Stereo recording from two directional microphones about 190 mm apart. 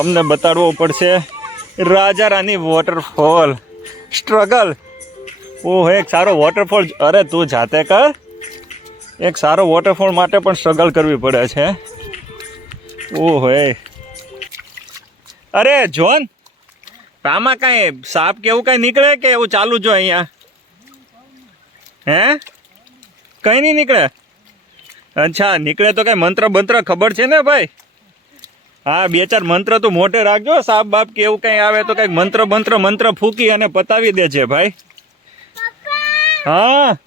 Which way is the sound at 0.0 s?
20° right (ahead or behind).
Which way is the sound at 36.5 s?
25° right (ahead or behind).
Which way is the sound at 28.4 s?
20° right (ahead or behind).